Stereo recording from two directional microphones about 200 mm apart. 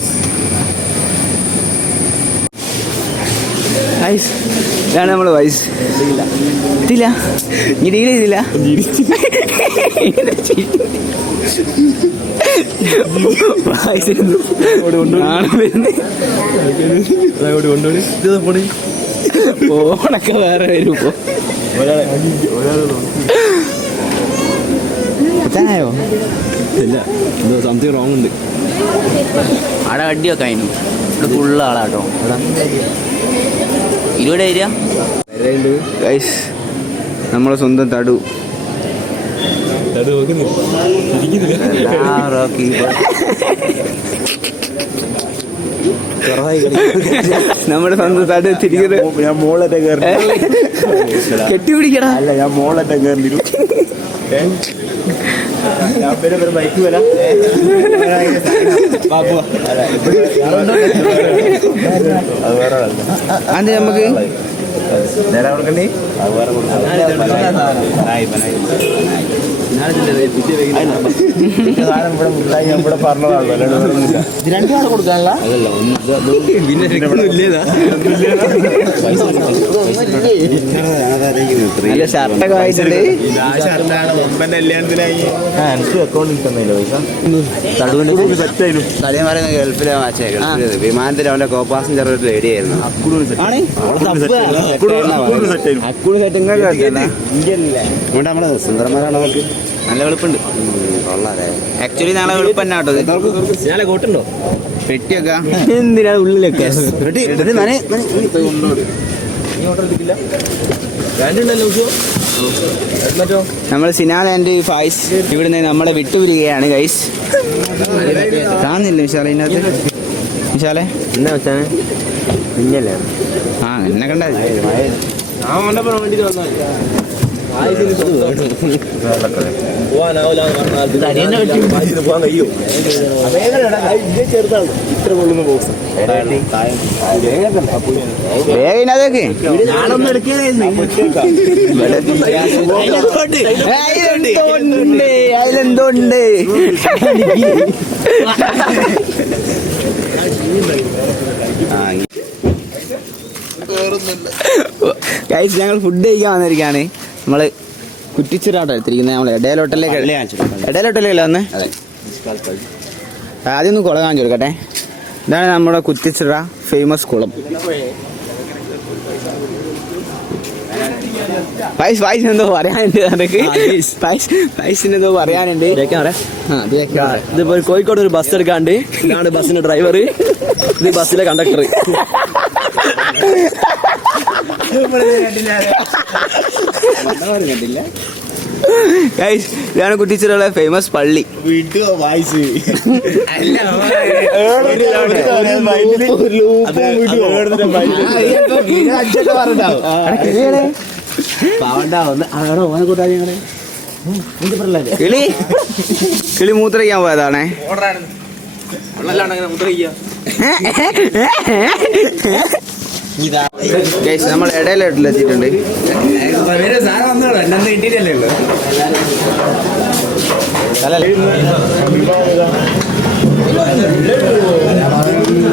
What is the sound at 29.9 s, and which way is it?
Speech, 5° left (ahead or behind).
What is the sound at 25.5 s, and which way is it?
Speech, 20° right (ahead or behind).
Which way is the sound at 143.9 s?
45° left (ahead or behind).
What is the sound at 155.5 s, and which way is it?
Speech, 35° right (ahead or behind).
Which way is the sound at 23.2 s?
Centre (ahead or behind).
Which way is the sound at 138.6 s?
10° right (ahead or behind).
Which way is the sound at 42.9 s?
15° right (ahead or behind).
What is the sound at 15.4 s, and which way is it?
Speech, 5° right (ahead or behind).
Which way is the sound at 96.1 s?
30° right (ahead or behind).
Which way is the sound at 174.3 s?
50° left (ahead or behind).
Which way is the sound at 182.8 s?
5° left (ahead or behind).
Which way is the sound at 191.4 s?
40° left (ahead or behind).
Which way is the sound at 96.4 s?
10° right (ahead or behind).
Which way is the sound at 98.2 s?
40° left (ahead or behind).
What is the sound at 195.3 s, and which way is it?
A man's voice, 25° right (ahead or behind).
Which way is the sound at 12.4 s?
5° left (ahead or behind).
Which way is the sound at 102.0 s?
Centre (ahead or behind).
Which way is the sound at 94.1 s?
40° left (ahead or behind).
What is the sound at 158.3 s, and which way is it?
Speech, 30° right (ahead or behind).